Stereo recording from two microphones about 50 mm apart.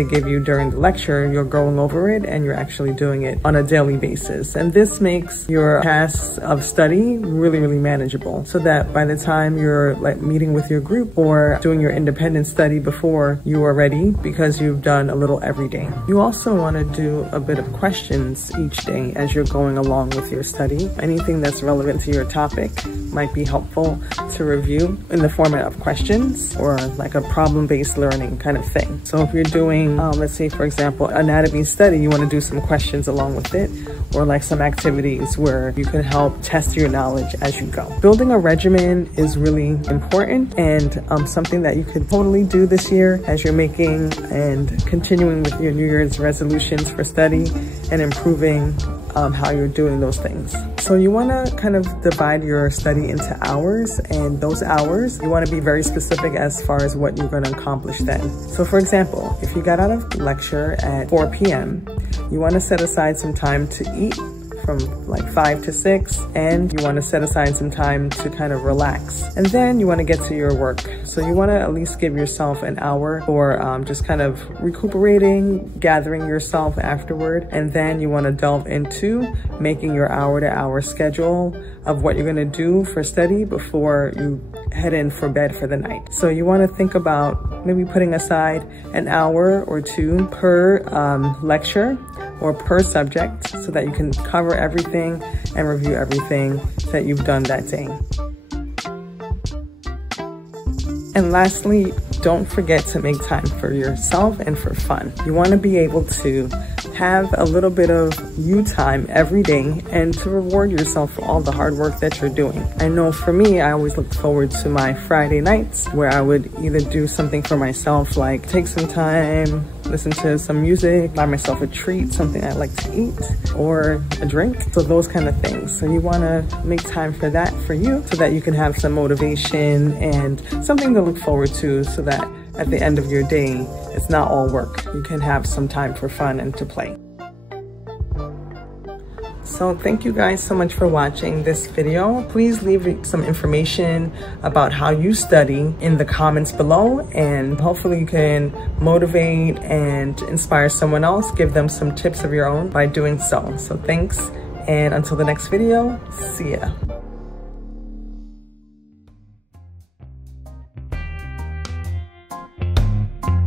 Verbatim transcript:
give you during the lecture, you're going over it and you're actually doing it on a daily basis. And this makes your tasks of study really, really manageable, so that by the time you're like meeting with your group or doing your independent study before, you are ready because you've done a little every day. You also want to do a bit of questions each day as you're going along with your study. Anything that's relevant to your topic might be helpful to review in the format of questions or like a problem-based learning kind of thing. So if you're doing, um, let's say for example, anatomy study, you want to do some questions along with it, or like some activities where you can help test your knowledge as you go. Building a regimen is really important, and um, something that you could totally do this year as you're making and continuing with your New Year's resolutions for study and improving Um, how you're doing those things. So you want to kind of divide your study into hours, and those hours you want to be very specific as far as what you're going to accomplish then. So for example, if you got out of lecture at four p m, you want to set aside some time to eat from like five to six, and you want to set aside some time to kind of relax, and then you want to get to your work. So you want to at least give yourself an hour for um, just kind of recuperating, gathering yourself afterward, and then you want to delve into making your hour to hour schedule of what you're going to do for study before you head in for bed for the night. So you want to think about maybe putting aside an hour or two per um, lecture or per subject so that you can cover everything and review everything that you've done that day. And lastly, don't forget to make time for yourself and for fun. You want to be able to have a little bit of you time every day and to reward yourself for all the hard work that you're doing. I know for me, I always look forward to my Friday nights where I would either do something for myself, like take some time, listen to some music, buy myself a treat, something I like to eat, or a drink. So those kind of things. So you want to make time for that for you so that you can have some motivation and something to look forward to, so that at the end of your day, it's not all work. You can have some time for fun and to play. So thank you guys so much for watching this video. Please leave some information about how you study in the comments below, and hopefully you can motivate and inspire someone else, give them some tips of your own by doing so. So thanks, and until the next video, see ya.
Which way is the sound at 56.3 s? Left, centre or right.
Left.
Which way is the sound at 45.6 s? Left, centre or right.
Left.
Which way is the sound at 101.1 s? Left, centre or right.
Centre.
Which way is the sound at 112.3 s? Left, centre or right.
Centre.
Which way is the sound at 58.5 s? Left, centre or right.
Left.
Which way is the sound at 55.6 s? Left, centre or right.
Left.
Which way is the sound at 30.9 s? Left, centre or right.
Left.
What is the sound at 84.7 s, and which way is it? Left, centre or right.
Speech, left.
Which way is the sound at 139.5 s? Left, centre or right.
Centre.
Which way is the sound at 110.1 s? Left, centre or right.
Left.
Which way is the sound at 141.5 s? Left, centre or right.
Centre.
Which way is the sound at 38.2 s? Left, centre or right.
Left.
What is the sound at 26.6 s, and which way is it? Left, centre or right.
Speech, left.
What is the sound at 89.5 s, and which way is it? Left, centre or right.
Speech, left.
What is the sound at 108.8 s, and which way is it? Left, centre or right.
Speech, left.